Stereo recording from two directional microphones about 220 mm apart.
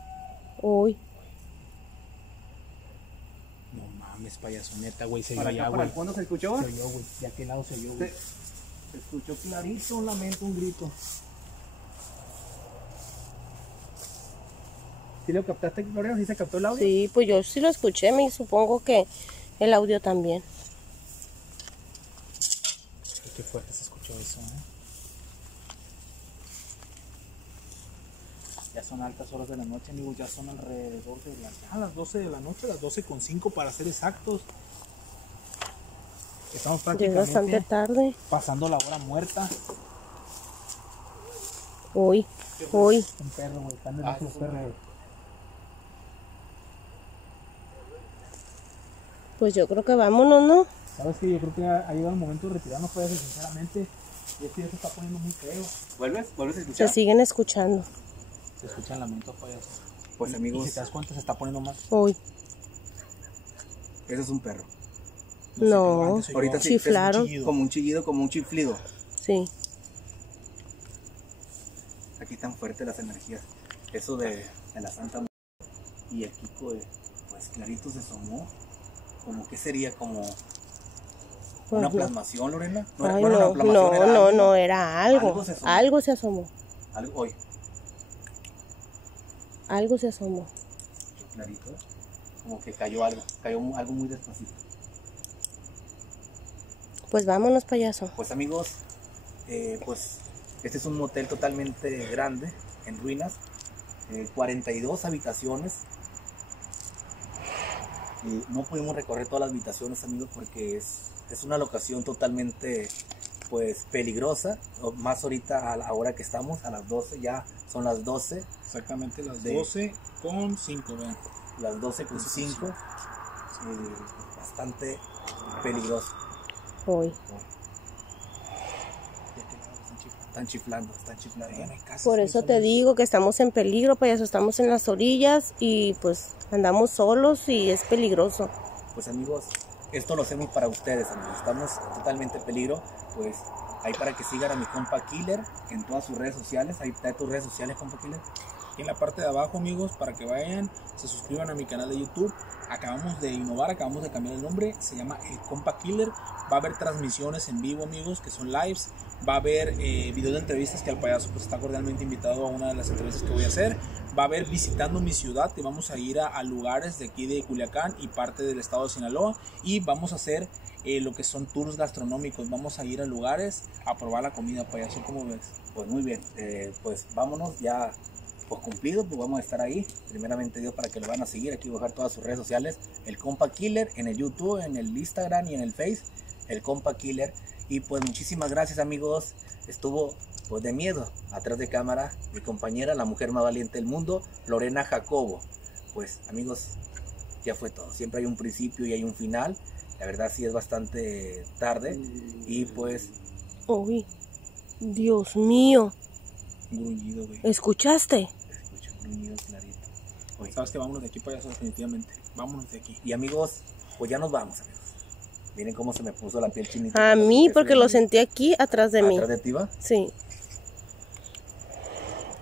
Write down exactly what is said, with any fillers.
Uy. No mames, payaso, neta, güey, se oyó allá, güey. ¿Para el fondo se escuchó? Se oyó, güey, de aquel lado se oyó, güey. Se escuchó clarito un lamento, un grito. ¿Sí lo captaste, Lorena? ¿Sí se captó el audio? Sí, pues yo sí lo escuché, me supongo que el audio también. Qué fuerte se escuchó eso, ¿eh? Ya son altas horas de la noche, amigos, ya son alrededor de las, ah, las doce de la noche, las doce con cinco para ser exactos. Estamos prácticamente es bastante tarde, pasando la hora muerta. Uy, uy. Un perro, güey, están de nuestros perros. Pues yo creo que vámonos, ¿no? Sabes que yo creo que ha, ha llegado el momento de retirarnos, pues, sinceramente. Y esto ya se está poniendo muy feo. ¿Vuelves? ¿Vuelves a escuchar? Se siguen escuchando. Se escuchan lamentos, payaso. Pues, amigos. Y si te das cuenta, se está poniendo más. Uy. Ese es un perro. No, no sé, ahorita sí, chiflaron. Un como un chillido, como un chiflido. Sí. Aquí tan fuertes las energías. Eso de, de la Santa y el Kiko, de, pues clarito se asomó. Como que sería como una pues plasmación, no. Lorena. No, Ay, bueno, no, plasmación no, era no, algo, no, era algo. Algo se asomó. Algo se asomó. Algo, hoy. Algo se asomó. Clarito. Como que cayó algo. Cayó algo muy despacito. Pues vámonos, payaso. Pues amigos, eh, pues este es un motel totalmente grande, en ruinas, eh, cuarenta y dos habitaciones. Eh, no pudimos recorrer todas las habitaciones, amigos, porque es, es una locación totalmente pues peligrosa, más ahorita a la hora que estamos, a las doce, ya son las doce. Exactamente las de, doce con cinco, vean. Las doce con cinco, eh, bastante peligroso. Hoy. Están chiflando, están chiflando. Por eso te digo que estamos en peligro, payaso, estamos en las orillas y pues andamos solos y es peligroso. Pues amigos, esto lo hacemos para ustedes, amigos. Estamos totalmente en peligro, pues ahí para que sigan a mi compa Killer en todas sus redes sociales. Ahí está tus redes sociales, compa Killer. Aquí en la parte de abajo, amigos, para que vayan, se suscriban a mi canal de YouTube. Acabamos de innovar, acabamos de cambiar el nombre, se llama El Compa Killer. Va a haber transmisiones en vivo, amigos, que son lives. Va a haber eh, videos de entrevistas que al payaso pues está cordialmente invitado a una de las entrevistas que voy a hacer. Va a haber visitando mi ciudad, que vamos a ir a, a lugares de aquí de Culiacán y parte del estado de Sinaloa. Y vamos a hacer eh, lo que son tours gastronómicos. Vamos a ir a lugares a probar la comida, payaso. ¿Cómo ves? Pues muy bien, eh, pues vámonos ya. Pues cumplido, pues vamos a estar ahí, primeramente Dios, para que lo van a seguir. Aquí voy a dejar todas sus redes sociales, El Compa Killer, en el YouTube, en el Instagram y en el Face, El Compa Killer. Y pues muchísimas gracias, amigos. Estuvo pues de miedo atrás de cámara mi compañera, la mujer más valiente del mundo, Lorena Jacobo. Pues amigos, ya fue todo. Siempre hay un principio y hay un final. La verdad sí es bastante tarde. Y pues... Uy, Dios mío. Un gruñido, güey. ¿Escuchaste? Escucho un gruñido clarito. Oye, sabes que vámonos de aquí, payaso, definitivamente. Vámonos de aquí. Y amigos, pues ya nos vamos, amigos. Miren cómo se me puso la piel chinita. A mí, porque lo sentí aquí atrás de mí. ¿Atrás de ti va? Sí.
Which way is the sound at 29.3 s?
35° left (ahead or behind).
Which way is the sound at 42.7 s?
10° left (ahead or behind).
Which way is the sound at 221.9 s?
50° right (ahead or behind).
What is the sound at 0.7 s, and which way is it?
Speech, 20° left (ahead or behind).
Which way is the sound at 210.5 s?
5° right (ahead or behind).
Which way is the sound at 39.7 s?
10° left (ahead or behind).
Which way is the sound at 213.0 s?
10° left (ahead or behind).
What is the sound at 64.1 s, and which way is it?
Speech, 10° left (ahead or behind).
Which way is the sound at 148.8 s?
5° right (ahead or behind).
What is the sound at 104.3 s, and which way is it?
Speech, centre (ahead or behind).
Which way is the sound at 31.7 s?
45° left (ahead or behind).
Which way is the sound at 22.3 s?
25° right (ahead or behind).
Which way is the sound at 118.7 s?
5° right (ahead or behind).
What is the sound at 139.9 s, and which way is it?
Speech, 5° left (ahead or behind).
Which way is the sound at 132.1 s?
20° left (ahead or behind).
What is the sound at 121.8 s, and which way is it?
Speech, 15° left (ahead or behind).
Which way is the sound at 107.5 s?
45° right (ahead or behind).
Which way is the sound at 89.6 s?
10° right (ahead or behind).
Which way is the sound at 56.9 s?
15° left (ahead or behind).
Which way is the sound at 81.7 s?
10° left (ahead or behind).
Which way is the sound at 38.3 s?
30° left (ahead or behind).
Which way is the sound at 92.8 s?
Centre (ahead or behind).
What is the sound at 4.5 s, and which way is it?
Speech, 55° left (ahead or behind).